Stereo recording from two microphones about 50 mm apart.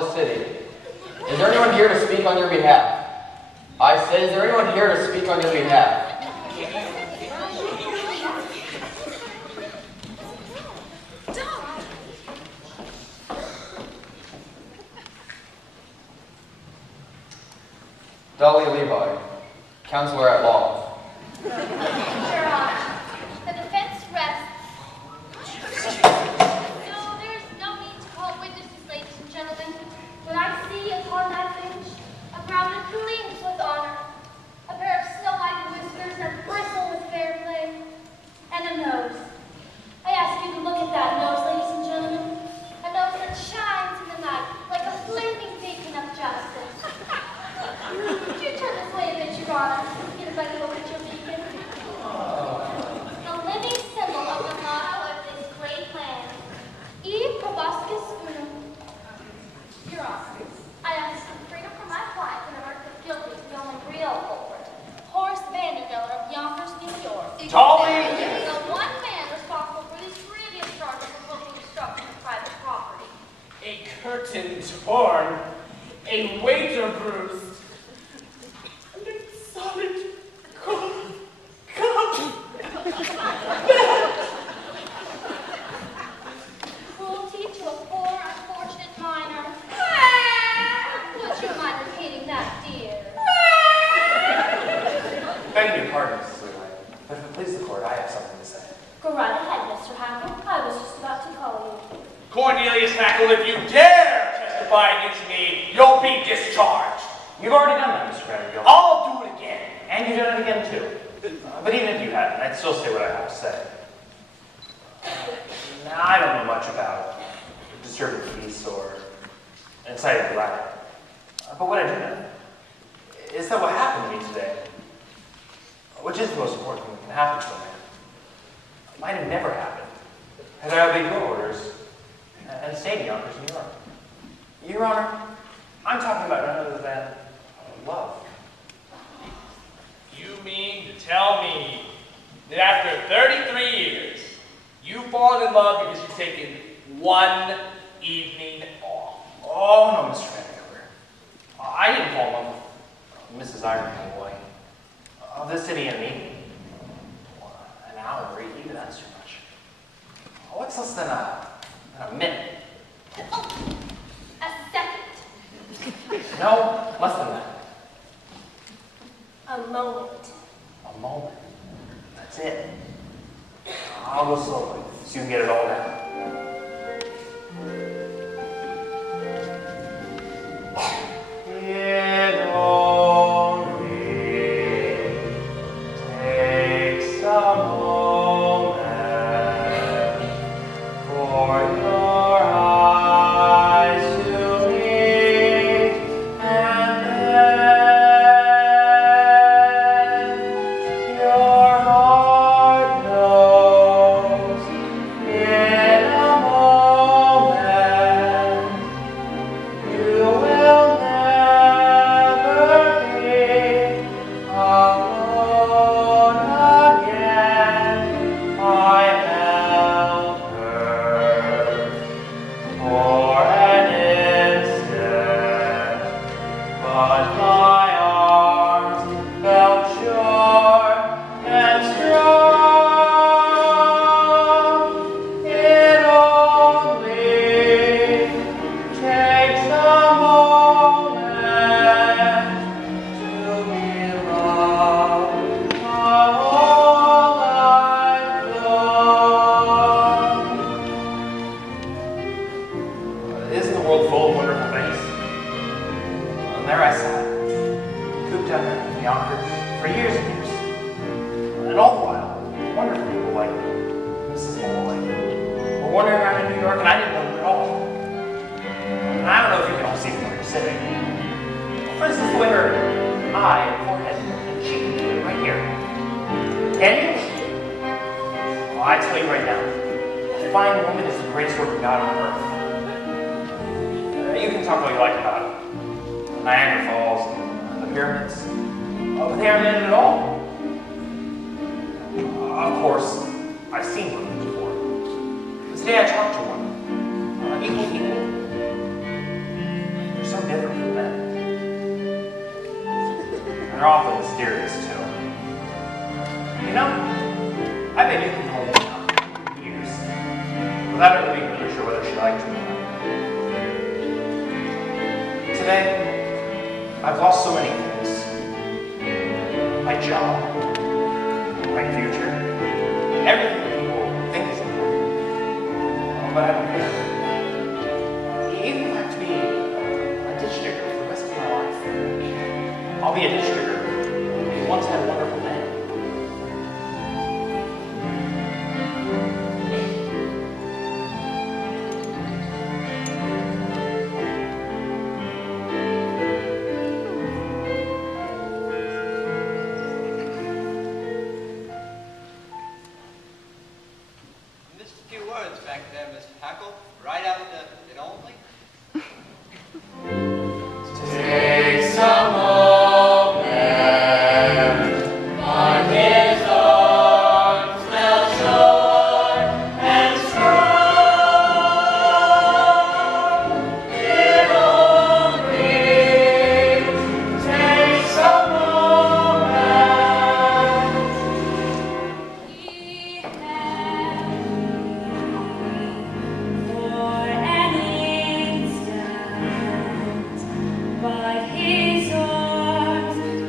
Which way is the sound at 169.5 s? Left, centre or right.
Centre.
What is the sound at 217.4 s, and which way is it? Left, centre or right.
Music, centre.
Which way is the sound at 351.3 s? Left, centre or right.
Centre.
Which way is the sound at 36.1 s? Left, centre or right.
Centre.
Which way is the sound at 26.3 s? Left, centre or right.
Centre.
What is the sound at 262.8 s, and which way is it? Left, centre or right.
Music, centre.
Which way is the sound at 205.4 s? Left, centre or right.
Centre.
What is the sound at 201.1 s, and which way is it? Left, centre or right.
Music, centre.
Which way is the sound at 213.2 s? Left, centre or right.
Centre.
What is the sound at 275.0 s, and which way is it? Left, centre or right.
Music, centre.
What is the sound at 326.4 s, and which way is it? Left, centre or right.
Speech, centre.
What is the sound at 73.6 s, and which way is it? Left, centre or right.
Speech, centre.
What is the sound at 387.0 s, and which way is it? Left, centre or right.
Music, centre.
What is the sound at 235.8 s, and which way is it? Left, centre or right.
Music, centre.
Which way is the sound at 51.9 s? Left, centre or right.
Centre.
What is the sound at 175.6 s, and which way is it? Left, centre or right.
Music, centre.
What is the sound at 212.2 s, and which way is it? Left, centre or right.
Music, centre.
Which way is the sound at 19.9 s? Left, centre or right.
Centre.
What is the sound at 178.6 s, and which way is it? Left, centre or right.
Music, centre.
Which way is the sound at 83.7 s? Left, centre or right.
Right.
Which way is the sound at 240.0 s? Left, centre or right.
Centre.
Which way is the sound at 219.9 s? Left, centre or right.
Centre.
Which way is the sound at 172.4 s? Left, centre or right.
Centre.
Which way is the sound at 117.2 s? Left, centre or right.
Right.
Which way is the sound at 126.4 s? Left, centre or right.
Centre.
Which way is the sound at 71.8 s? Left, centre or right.
Centre.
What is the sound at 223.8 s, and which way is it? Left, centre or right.
Music, centre.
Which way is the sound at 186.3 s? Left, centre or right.
Centre.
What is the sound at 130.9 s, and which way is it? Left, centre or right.
Speech, centre.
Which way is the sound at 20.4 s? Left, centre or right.
Centre.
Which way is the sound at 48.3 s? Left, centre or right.
Centre.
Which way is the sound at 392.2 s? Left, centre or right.
Centre.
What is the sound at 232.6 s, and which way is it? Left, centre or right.
Music, centre.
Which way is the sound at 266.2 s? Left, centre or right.
Centre.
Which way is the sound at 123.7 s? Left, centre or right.
Centre.